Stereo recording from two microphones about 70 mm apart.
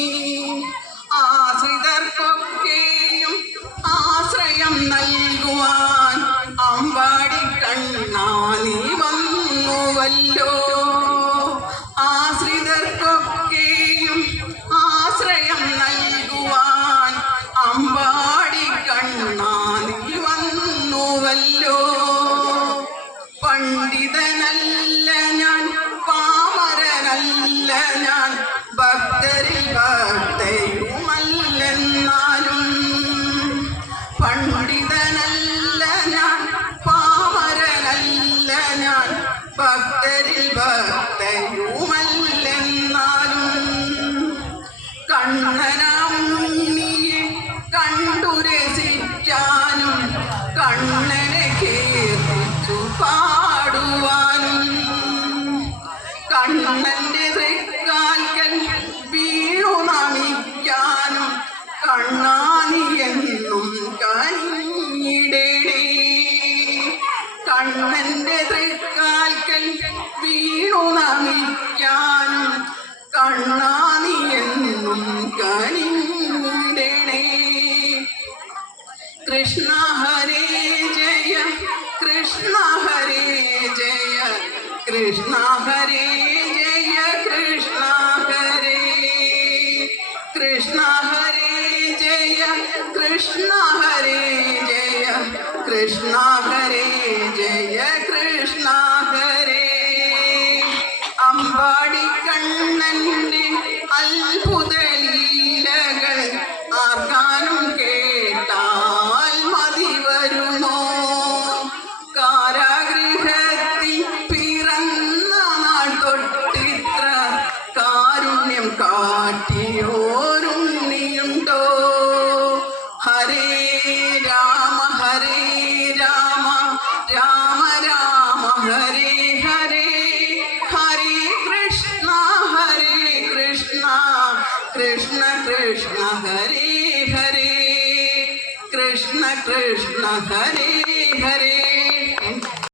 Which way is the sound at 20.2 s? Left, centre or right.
Right.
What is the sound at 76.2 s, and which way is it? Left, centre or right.
Music, right.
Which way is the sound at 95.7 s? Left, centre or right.
Right.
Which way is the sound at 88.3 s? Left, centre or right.
Centre.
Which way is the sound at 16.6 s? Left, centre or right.
Right.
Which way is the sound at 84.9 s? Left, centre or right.
Right.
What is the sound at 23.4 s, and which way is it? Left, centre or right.
Music, right.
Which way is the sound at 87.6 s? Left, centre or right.
Right.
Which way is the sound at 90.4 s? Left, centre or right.
Right.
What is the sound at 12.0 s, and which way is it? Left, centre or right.
Music, right.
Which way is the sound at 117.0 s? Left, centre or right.
Right.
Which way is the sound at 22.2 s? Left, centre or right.
Right.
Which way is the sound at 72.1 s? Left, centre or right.
Right.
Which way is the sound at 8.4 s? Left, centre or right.
Right.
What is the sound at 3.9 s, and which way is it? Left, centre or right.
Music, right.